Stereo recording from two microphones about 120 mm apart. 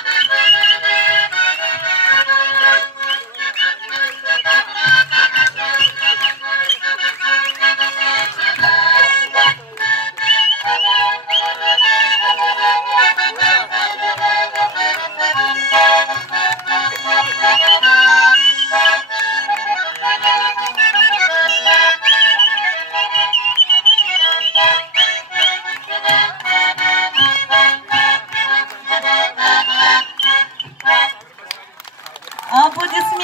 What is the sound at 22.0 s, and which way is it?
Music, 10° left (ahead or behind).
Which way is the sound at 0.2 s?
10° left (ahead or behind).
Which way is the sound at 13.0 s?
40° left (ahead or behind).